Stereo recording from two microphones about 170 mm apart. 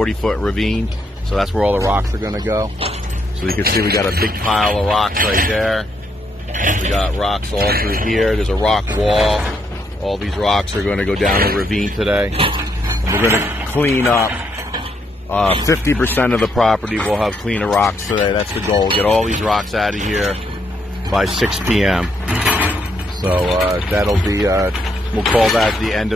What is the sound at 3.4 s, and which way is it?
Speech, 65° right (ahead or behind).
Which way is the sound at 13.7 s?
15° left (ahead or behind).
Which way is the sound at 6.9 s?
Centre (ahead or behind).